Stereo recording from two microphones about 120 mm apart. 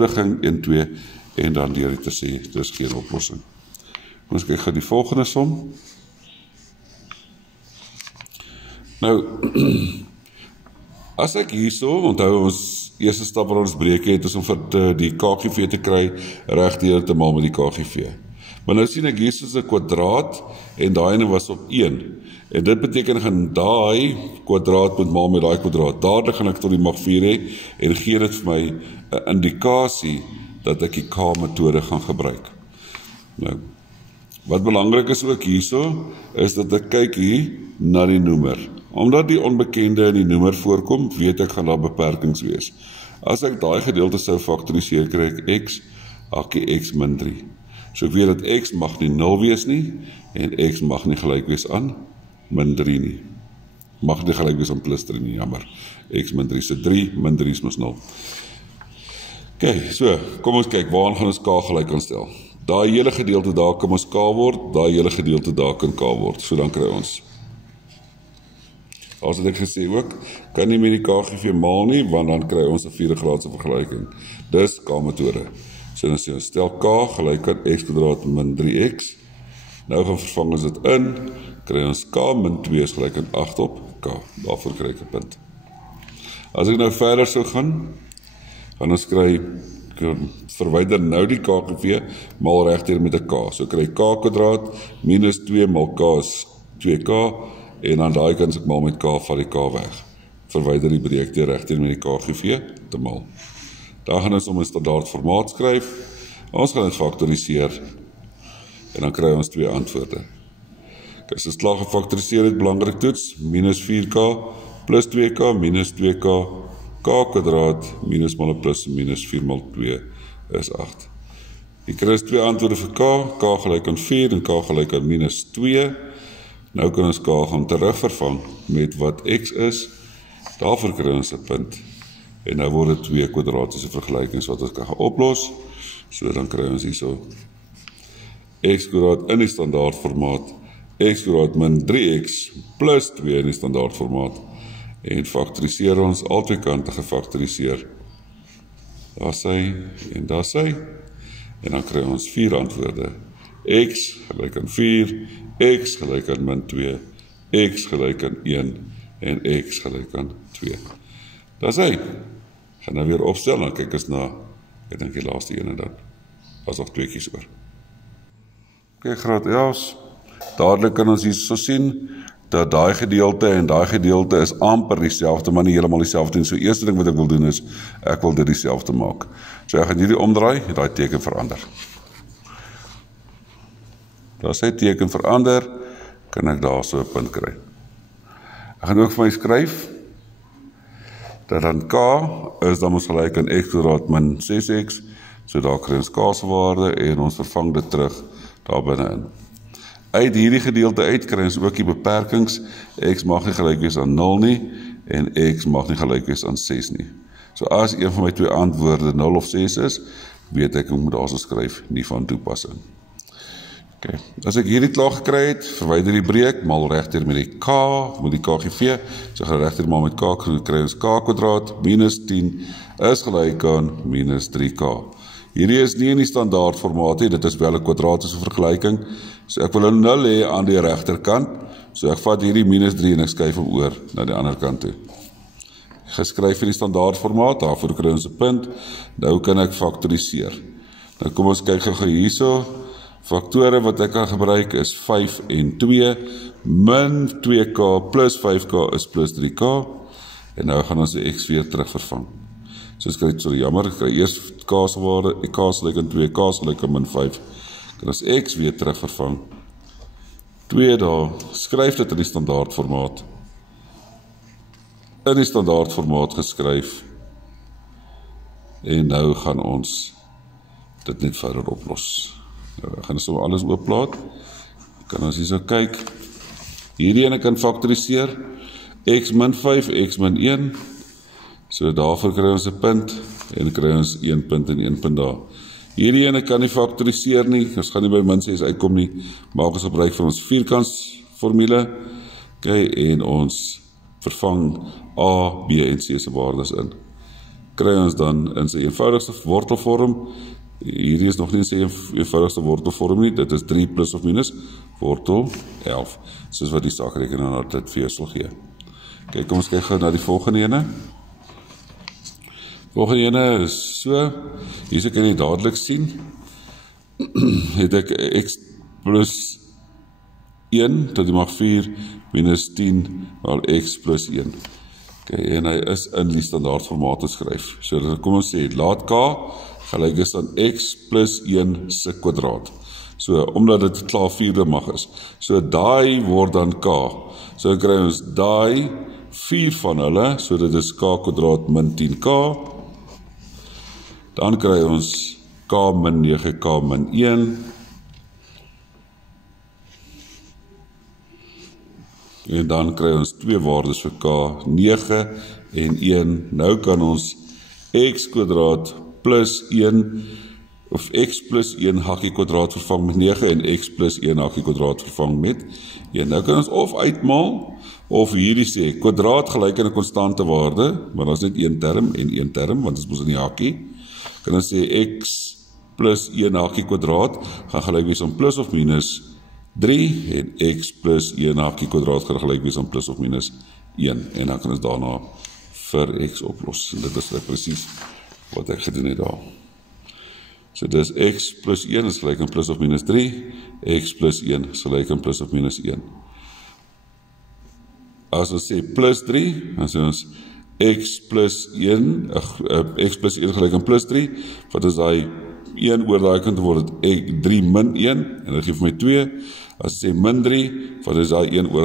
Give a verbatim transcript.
een, twee, en dan deur te sê, dis geen oplossing. Ons kyk gou die volgende som. Nou, as ek hierso, onthou ons eerste stap wat ons breek het, is om vir die K G V te kry, reg deur te maal met die K G V. Maar nou sien ek hier soos 'n kwadraat, en daai ene was op een. En dit beteken ek gaan daai kwadraat moet maal met daai kwadraat. Dadelik gaan ek tot die mag vier hê, en gee dit vir my 'n indikasie dat ek die K-metode gaan gebruik. Nou, wat belangrik is ook hierso, is dat ek kyk hier na die noemer. Omdat die onbekende in die noemer voorkom, weet ek gaan daar beperkings wees. As ek daai gedeelte sou faktoriseer, kry ek x, hakkie x min drie. So ek weet dat x mag nie nul wees nie, en x mag nie gelyk wees aan min drie nie. Mag nie gelyk wees aan plus drie nie, jammer. X min drie, so drie, min drie is mos nul. Ok, so, kom ons kyk, waaraan gaan ons k gelyk aanstel? Daai hele gedeelte daar kan ons k word, daai hele gedeelte daar kan k word, so dan kry ons. As het ek gesê ook, kan nie met die K G V maal nie, want dan kry ons 'n vierde graadse vergelyking. Dis K-metode. So dan sê ons, stel k gelyk aan x kwadraat min drie x. Nou gaan vervang ons dit in, kry ons k min twee is gelyk aan agt op k. Daarvoor kry ek 'n punt. As ek nou verder sou gaan, gaan ons kry, verwyder nou die K G V, maal regdeur met 'n k. So kry k kwadraat minus twee maal k is twee k, en aan daai kant ek maal met k, val die k weg. Verwyder die breekdeur regdeur met die K G V te maal. Dan gaan ons om 'n standaard formaat skryf. Ons gaan dit faktoriseer, en dan kry ons twee antwoorde. Kijk, as ons klaar gefaktoriseer het, belangrik toets, minus vier k, plus twee k, minus twee k, k kwadraat, minus mal plus, minus vier mal twee, is agt. Hier kry ons twee antwoorde vir k, k gelyk aan vier, en k gelyk aan minus twee. Nou kan ons k gaan terugvervang met wat x is, daarvoor kry ons 'n punt, en nou word dit twee kwadratiese vergelykings wat ons kan gaan oplos, so dan kry ons hierso x kwadraat in die standaard formaat, x kwadraat min drie x plus twee in die standaard formaat, en faktoriseer ons, al twee kante gefaktoriseer, daar sy, en daar sy, en dan kry ons vier antwoorde, x gelyk aan vier, x gelyk aan min twee, x gelyk aan een, en x gelyk aan twee. Daar is hy. Gaan nou weer opstel, dan kyk ons na, ek dink die laaste ene dan. As nog twee kies oor. Ok, graad elf. Dadelik kan ons hier so sien, dat daai gedeelte en daai gedeelte is amper dieselfde, maar nie helemaal dieselfde doen. So eerste ding wat ek wil doen is, ek wil dit dieselfde maak. So ek gaan hierdie omdraai, en daai teken verander. As hy teken verander, kan ek daar so 'n punt kry. Ek gaan ook vir my skryf, dat dan k is dan ons gelyk aan x kwadraat min ses x, so daar kry ons k se waarde, en ons vervang dit terug daar binne-in. Uit hierdie gedeelte uit kry ons ook die beperkings, x mag nie gelyk wees aan nul nie, en x mag nie gelyk wees aan ses nie. So as een van my twee antwoorde nul of ses is, weet ek, ek moet daar so skryf, nie van toepassing. Okay. As ek hierdie klaar gekry het, verwyder die breek, maal regter met die K, met die K G V, so gaan regter maal met K, kry ons K kwadraat, minus tien, is gelyk aan minus drie K. Hierdie is nie in die standaard formaat nie, dit is wel 'n kwadratiese vergelyking, so ek wil 'n nul hê aan die regterkant, so ek vat hierdie minus drie en ek skuif hom oor na die ander kant toe. Geskryf in die standaard formaat, daarvoor kry ons 'n punt, nou kan ek faktoriseer. Nou kom ons kyk gou hierso. Faktore wat ek kan gebruik is vyf en twee, min twee K plus vyf K is plus drie K, en nou gaan ons die X weer terug vervang. So ek kry, sorry, jammer, ek kry eers K se waarde, K is gelyk aan twee, K is gelyk aan min vyf, kan ons X weer terug vervang. twee daar, skryf dit in die standaard formaat. In die standaard formaat geskryf, en nou gaan ons dit net verder oplos. Nou, ek gaan so alles ooplaat, kan ons hier so kyk, hierdie ene kan faktoriseer, X min vyf, X min een, so daarvoor kry ons 'n punt, en kry ons een punt en een punt daar. Hierdie ene kan nie faktoriseer nie, ons gaan nie by min ses uitkom nie, maak ons gebruik van ons vierkantsformule, okay, en ons vervang A, B en C se waardes in. Kry ons dan in sy eenvoudigste wortelvorm, hierdie is nog nie sy eenvoudigste wortelvorm nie, dit is drie plus of minus, wortel elf, soos wat die saakrekenaar altyd vir jou sal gee. Kijk, kom ons kyk gou na die volgende ene. Volgende ene is so, hier kan jy dadelik sien, het ek X plus een, tot die mag vier, minus tien, maal X plus een. Okay, en hy is in die standaard formaat geskryf. So kom ons sê, laat K gelyk is aan X plus een se kwadraat. So, omdat dit klaar vierde mag is. So, daai word dan K. So, kry ons daai vier van hulle, so dit is K kwadraat min tien K. Dan kry ons K min nege K min een. En dan kry ons twee waardes vir K, nege en een. Nou kan ons X kwadraat plus een, of X plus een hakkie kwadraat vervang met nege en X plus een hakkie kwadraat vervang met een. Nou kan ons of uitmaal, of hierdie sê, kwadraat gelyk aan 'n konstante waarde, maar ons net een term en een term, want ons moet in die hakkie. Kan ons sê X plus een hakkie kwadraat, gaan gelyk wees aan plus of minus drie, en X plus een hakkie kwadraat gaan gelyk wees aan plus of minus een, en dan kan ons daarna vir X oplos, en dit is presies wat ek gedoen het daar. So dis X plus een is gelyk aan plus of minus drie, X plus een is gelyk aan plus of minus een. As ons sê plus drie, dan sê ons X plus een, uh, X plus een gelyk aan plus drie, wat is die een oor die kant word het drie min een, en dit geef my twee. As ons sê min drie, wat is die een oor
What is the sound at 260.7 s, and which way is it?
Speech, 45° right (ahead or behind).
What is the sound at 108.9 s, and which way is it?
Speech, 75° right (ahead or behind).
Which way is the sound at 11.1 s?
70° right (ahead or behind).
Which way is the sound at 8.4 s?
50° right (ahead or behind).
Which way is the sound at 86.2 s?
70° right (ahead or behind).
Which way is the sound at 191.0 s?
20° right (ahead or behind).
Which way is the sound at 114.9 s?
75° right (ahead or behind).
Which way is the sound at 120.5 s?
85° right.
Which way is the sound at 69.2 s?
90° right.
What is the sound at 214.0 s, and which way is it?
A man's voice, 40° right (ahead or behind).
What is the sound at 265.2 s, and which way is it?
Speech, 45° right (ahead or behind).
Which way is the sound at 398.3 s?
60° right (ahead or behind).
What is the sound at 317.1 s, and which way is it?
Speech, 40° right (ahead or behind).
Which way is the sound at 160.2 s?
70° right (ahead or behind).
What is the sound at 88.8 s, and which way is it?
Speech, 90° right.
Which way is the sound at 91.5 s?
90° right.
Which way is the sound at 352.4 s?
55° right (ahead or behind).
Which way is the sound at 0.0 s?
50° right (ahead or behind).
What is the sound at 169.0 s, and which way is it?
A man's voice, 30° right (ahead or behind).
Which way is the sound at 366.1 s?
55° right (ahead or behind).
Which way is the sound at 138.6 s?
80° right.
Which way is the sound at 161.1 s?
80° right.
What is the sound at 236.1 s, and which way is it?
A man's voice, 45° right (ahead or behind).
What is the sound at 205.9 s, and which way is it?
Speech, 30° right (ahead or behind).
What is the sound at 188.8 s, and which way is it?
A man's voice, 10° right (ahead or behind).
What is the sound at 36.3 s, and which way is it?
A man's voice, 90° right.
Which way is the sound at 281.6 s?
50° right (ahead or behind).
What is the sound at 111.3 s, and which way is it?
Speech, 80° right.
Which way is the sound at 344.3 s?
55° right (ahead or behind).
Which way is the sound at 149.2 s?
80° right.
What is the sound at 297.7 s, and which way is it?
Speech, 50° right (ahead or behind).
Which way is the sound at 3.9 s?
55° right (ahead or behind).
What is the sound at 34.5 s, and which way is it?
A man's voice, 65° right (ahead or behind).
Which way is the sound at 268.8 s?
50° right (ahead or behind).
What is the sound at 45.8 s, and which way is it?
A man's voice, 60° right (ahead or behind).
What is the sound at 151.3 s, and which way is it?
A man's voice, 75° right (ahead or behind).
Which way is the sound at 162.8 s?
70° right (ahead or behind).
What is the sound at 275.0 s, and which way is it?
A man's voice, 50° right (ahead or behind).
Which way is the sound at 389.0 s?
60° right (ahead or behind).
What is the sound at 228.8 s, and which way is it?
A man's voice, 40° right (ahead or behind).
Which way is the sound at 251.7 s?
50° right (ahead or behind).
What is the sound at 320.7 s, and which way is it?
Speech, 45° right (ahead or behind).